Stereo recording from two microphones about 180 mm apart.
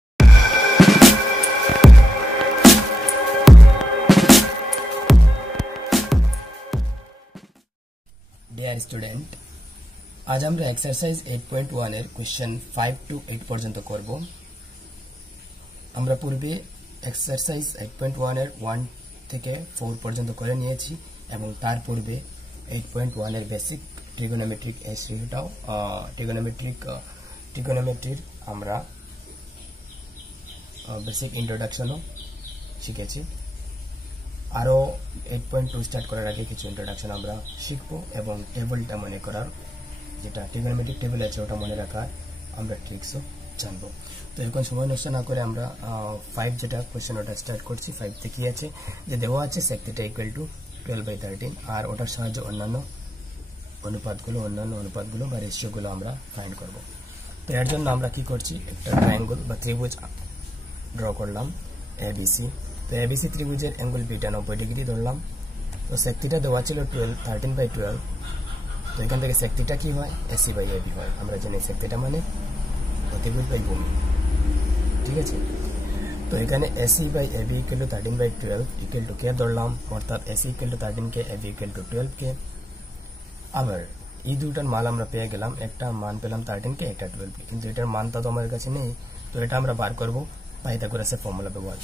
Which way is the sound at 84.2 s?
15° right (ahead or behind).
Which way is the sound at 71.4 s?
15° right (ahead or behind).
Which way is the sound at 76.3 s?
15° right (ahead or behind).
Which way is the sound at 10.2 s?
25° right (ahead or behind).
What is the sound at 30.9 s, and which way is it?
Speech, 20° right (ahead or behind).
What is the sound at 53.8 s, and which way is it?
Speech, 20° right (ahead or behind).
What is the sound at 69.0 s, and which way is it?
Speech, 15° right (ahead or behind).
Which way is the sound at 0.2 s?
Centre (ahead or behind).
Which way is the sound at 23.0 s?
20° right (ahead or behind).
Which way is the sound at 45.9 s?
20° right (ahead or behind).